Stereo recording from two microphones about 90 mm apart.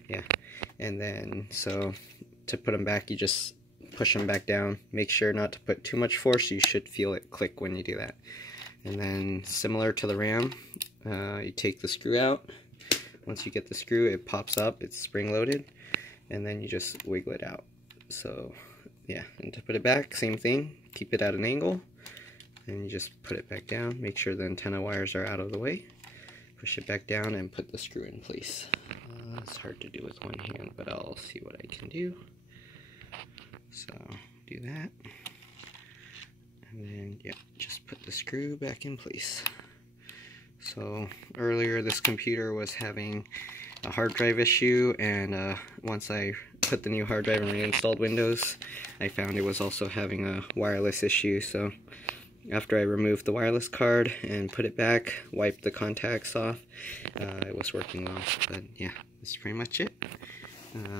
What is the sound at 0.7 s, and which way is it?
Speech, 30° left (ahead or behind).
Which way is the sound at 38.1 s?
35° left (ahead or behind).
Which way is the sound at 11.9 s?
85° left.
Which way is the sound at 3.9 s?
50° left (ahead or behind).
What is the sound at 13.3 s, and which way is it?
Speech, 40° left (ahead or behind).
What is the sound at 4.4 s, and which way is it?
Speech, 30° left (ahead or behind).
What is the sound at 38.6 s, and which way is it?
Speech, 55° left (ahead or behind).